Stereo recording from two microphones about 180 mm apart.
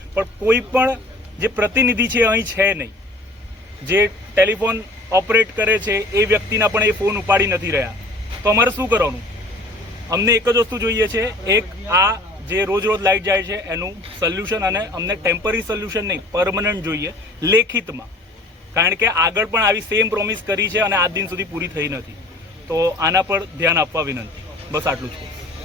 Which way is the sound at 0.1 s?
10° right (ahead or behind).